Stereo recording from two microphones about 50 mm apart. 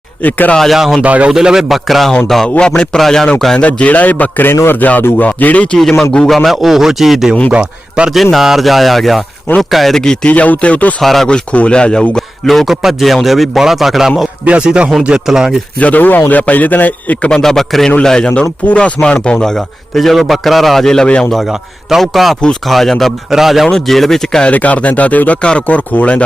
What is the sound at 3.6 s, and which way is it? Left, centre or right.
A man's voice, left.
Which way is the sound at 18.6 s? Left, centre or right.
Left.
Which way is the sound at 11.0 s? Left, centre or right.
Centre.